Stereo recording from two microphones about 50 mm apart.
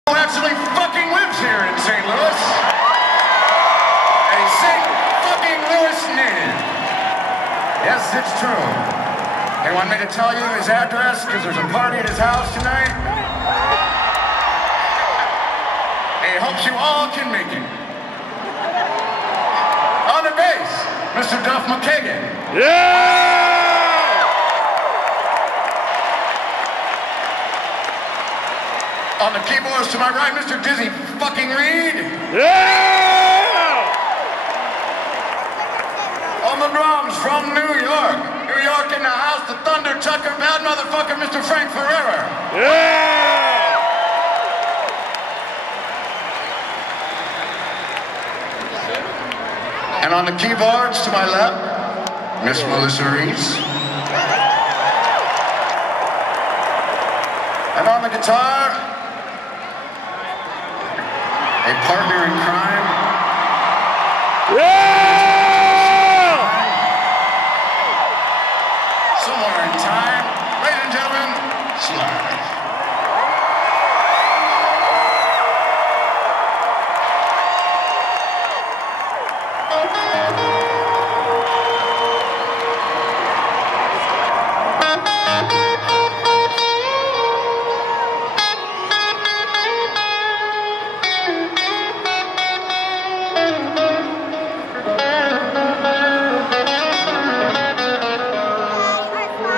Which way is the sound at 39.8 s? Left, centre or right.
Centre.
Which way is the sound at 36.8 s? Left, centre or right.
Centre.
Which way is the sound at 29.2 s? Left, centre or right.
Centre.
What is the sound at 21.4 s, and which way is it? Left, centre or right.
Speech, centre.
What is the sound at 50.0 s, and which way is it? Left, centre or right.
A man's voice, centre.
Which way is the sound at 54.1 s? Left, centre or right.
Left.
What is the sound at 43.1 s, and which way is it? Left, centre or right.
Crowd, right.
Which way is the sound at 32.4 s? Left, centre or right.
Right.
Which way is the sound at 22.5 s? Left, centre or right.
Right.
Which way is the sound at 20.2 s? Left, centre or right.
Centre.